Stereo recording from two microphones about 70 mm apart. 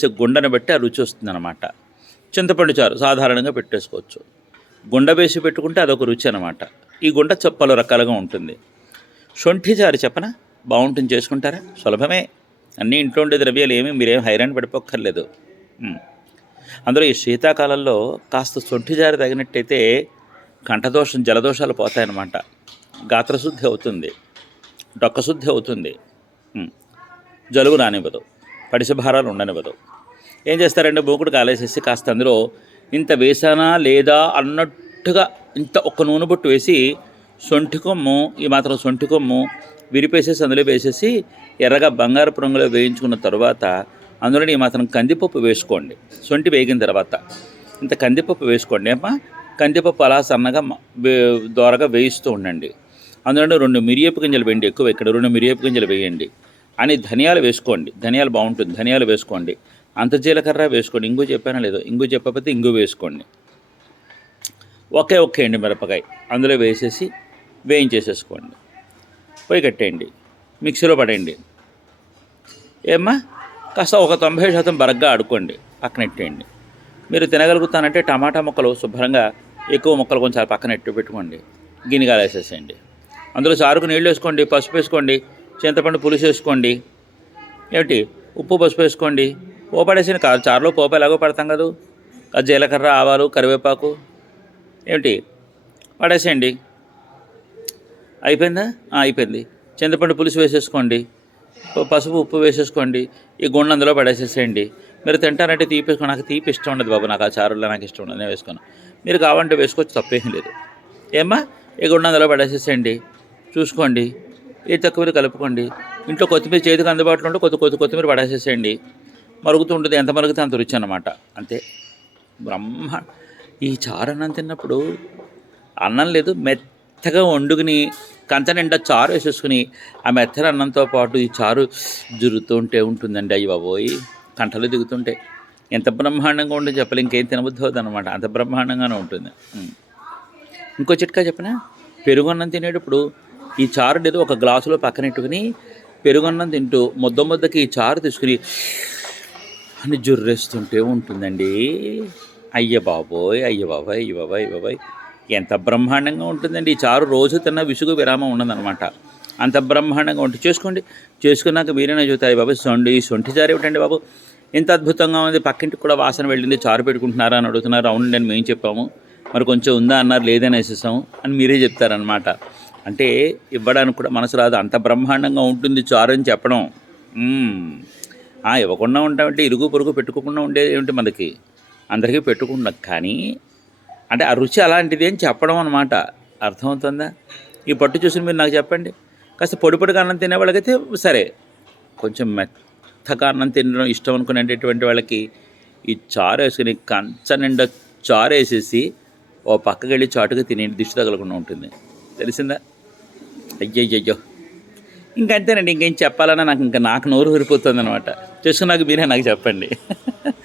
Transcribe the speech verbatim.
గుండను బట్టి ఆ రుచి వస్తుంది అనమాట. చింతపండు చారు సాధారణంగా పెట్టేసుకోవచ్చు. గుండ వేసి పెట్టుకుంటే అదొక రుచి అనమాట. ఈ గుండ పలు రకాలుగా ఉంటుంది. శొంఠి చారు చెప్పనా, బాగుంటుంది, చేసుకుంటారా? సులభమే. అన్నీ ఇంట్లో ఉండే ద్రవ్యాలు ఏమీ మీరేం హైరాణ పడిపోక్కర్లేదు. అందులో ఈ శీతాకాలంలో కాస్త శొంఠి చారు తగినట్టయితే కంఠదోషం జలదోషాలు పోతాయన్నమాట. గాత్రశుద్ధి అవుతుంది, డొక్కశుద్ధి అవుతుంది, జలుబు రానివ్వదు, పడిసభారాలు ఉండనివ్వదు. ఏం చేస్తారంటే మూకుడు కాలేసేసి కాస్త అందులో ఇంత వేసానా లేదా అన్నట్టుగా ఇంత ఒక్క నూనె బొట్టు వేసి సొంఠి కొమ్ము ఈ మాత్రం సొంఠి కొమ్ము విరిపేసేసి అందులో వేసేసి ఎర్రగా బంగారపు రంగులో వేయించుకున్న తర్వాత అందులో ఈ మాత్రం కందిపప్పు వేసుకోండి. సొంఠి వేగిన తర్వాత ఇంత కందిపప్పు వేసుకోండి అమ్మా. కందిపప్పు అలా సన్నగా దోరగా వేయిస్తూ ఉండండి. అందులో రెండు మిరియపు గింజలు వేయండి, ఎక్కువ ఇక్కడ రెండు మిరియపు గింజలు వేయండి అని ధనియాలు వేసుకోండి. ధనియాలు బాగుంటుంది, ధనియాలు వేసుకోండి. అంత జీలకర్ర వేసుకోండి. ఇంగు చెప్పానా లేదో, ఇంగు చెప్పకపోతే ఇంగు వేసుకోండి. ఒకే ఒకే ఎండి మిరపకాయ అందులో వేసేసి వేయించేసేసుకోండి. పొయ్యి కట్టేయండి, మిక్సీలో పడేయండి. ఏమ్మా కాస్త ఒక తొంభై శాతం బరగ్గా ఆడుకోండి, పక్కనెట్టేయండి. మీరు తినగలుగుతానంటే టమాటా ముక్కలు శుభ్రంగా ఎక్కువ ముక్కలు కొంచెం పక్కనెట్టు పెట్టుకోండి. గిన్నెగా వేసేసేయండి. అందులో చారుకు నీళ్ళు వేసుకోండి, పసుపు వేసుకోండి, చింతపండు పులుసు వేసుకోండి, ఏమిటి ఉప్పు పసుపు వేసుకోండి. పోపడేసిన కాదు, చారులో పోపు ఎలాగో పడతాం కదా, జీలకర్ర ఆవాలు కరివేపాకు ఏమిటి పడేసేయండి. అయిపోయిందా? అయిపోయింది. చింతపండు పులుసు వేసేసుకోండి, పసుపు ఉప్పు వేసేసుకోండి. ఈ గుండె అందులో పడేసేసేయండి. మీరు తింటారంటే తీపి వేసుకోండి. నాకు తీపి ఇష్టం ఉండదు బాబు, నాకు ఆ చారులో నాకు ఇష్టం ఉండదు, నేను వేసుకోను. మీరు కావాలంటే వేసుకోవచ్చు, తప్పేం లేదు. ఏమ్మా ఈ గుండె అందులో పడేసేసేయండి. చూసుకోండి, ఏ తక్కువ కలుపుకోండి. ఇంట్లో కొత్తిమీర చేతికి అందుబాటులో ఉంటే కొత్త కొత్త కొత్తిమీర పడేసేసేయండి. మరుగుతూ ఉంటుంది, ఎంత మరుగుతే అంత రుచి అన్నమాట. అంతే బ్రహ్మ. ఈ చారు అన్నం తిన్నప్పుడు అన్నం లేదు, మెత్తగా వండుకుని కంచ నిండా చారు వేసేసుకుని ఆ మెత్తని అన్నంతో పాటు ఈ చారు జురుతూ ఉంటే ఉంటుందండి. అయ్యి బాబోయి కంటలు దిగుతుంటే ఎంత బ్రహ్మాండంగా ఉంటుంది చెప్పాలి. ఇంకేం తినబుద్ధి అవుతుంది అనమాట, అంత బ్రహ్మాండంగానే ఉంటుంది. ఇంకో చిట్కా చెప్పినా, పెరుగన్నం తినేటప్పుడు ఈ చారు ఏదో ఒక గ్లాసులో పక్కనెట్టుకుని పెరుగన్నం తింటూ ముద్ద ముద్దకి ఈ చారు తీసుకుని అని జుర్రేస్తుంటే ఉంటుందండి. అయ్య బాబోయ్ అయ్య బాబాయ్ అయ్య బాబాయ్ అయ్య బాబాయ్ ఎంత బ్రహ్మాండంగా ఉంటుందండి. ఈ చారు రోజు తిన్న విసుగు విరామం ఉండదన్నమాట, అంత బ్రహ్మాండంగా ఉంటుంది. చేసుకోండి. చేసుకున్నాక మీరేనా చూతాయి బాబు సొండి ఈ సొంటి చారు ఏమిటండి బాబు ఎంత అద్భుతంగా ఉంది, పక్కింటికి కూడా వాసన వెళ్ళింది, చారు పెట్టుకుంటున్నారా అని అడుగుతున్నారు. అవునండి అని మేము చెప్పాము, మరి కొంచెం ఉందా అన్నారు, లేదని వేసేసాము అని మీరే చెప్తారనమాట. అంటే ఇవ్వడానికి కూడా మనసు రాదు, అంత బ్రహ్మాండంగా ఉంటుంది చారు అని చెప్పడం. ఇవ్వకుండా ఉంటామంటే ఇరుగు పొరుగు పెట్టుకోకుండా ఉండేది ఏమిటి, మనకి అందరికీ పెట్టుకున్నాం. కానీ అంటే ఆ రుచి అలాంటిది అని చెప్పడం అనమాట. అర్థమవుతుందా? ఈ పట్టు చూసి మీరు నాకు చెప్పండి. కాస్త పొడి పొడిగా అన్నం తినే వాళ్ళకైతే సరే, కొంచెం మెత్తగా అన్నం తినడం ఇష్టం అనుకునేటటువంటి వాళ్ళకి ఈ చారు వేసుకుని కంచ నిండా చారు వేసేసి ఓ పక్కకి వెళ్ళి చాటుగా తినే దిష్టి తగలకుండా ఉంటుంది. తెలిసిందా? అయ్యయ్యో ఇంకంతేనండి, ఇంకేం చెప్పాలన్నా నాకు ఇంకా నాకు నోరు ఊరిపోతుంది అనమాట. చేసుకున్నాక మీరే నాకు చెప్పండి.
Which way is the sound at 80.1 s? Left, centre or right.
Centre.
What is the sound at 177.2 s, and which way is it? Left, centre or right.
Speech, left.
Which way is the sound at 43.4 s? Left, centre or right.
Left.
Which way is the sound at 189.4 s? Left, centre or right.
Left.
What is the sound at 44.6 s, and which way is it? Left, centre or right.
Speech, centre.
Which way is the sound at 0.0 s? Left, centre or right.
Left.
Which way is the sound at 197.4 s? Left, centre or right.
Centre.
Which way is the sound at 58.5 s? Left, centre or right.
Centre.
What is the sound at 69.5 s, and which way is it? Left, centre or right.
Speech, centre.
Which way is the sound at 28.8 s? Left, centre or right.
Left.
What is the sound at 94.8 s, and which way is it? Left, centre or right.
A man's voice, left.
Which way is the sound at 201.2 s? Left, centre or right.
Left.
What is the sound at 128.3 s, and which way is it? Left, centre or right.
Speech, left.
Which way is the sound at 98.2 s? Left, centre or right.
Left.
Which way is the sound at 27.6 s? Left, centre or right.
Centre.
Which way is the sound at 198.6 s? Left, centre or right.
Left.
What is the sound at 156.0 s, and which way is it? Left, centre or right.
A man's voice, left.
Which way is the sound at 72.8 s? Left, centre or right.
Left.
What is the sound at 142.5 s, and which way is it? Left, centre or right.
A man's voice, centre.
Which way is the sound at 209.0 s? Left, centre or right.
Centre.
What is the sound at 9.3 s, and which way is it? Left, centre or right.
Speech, left.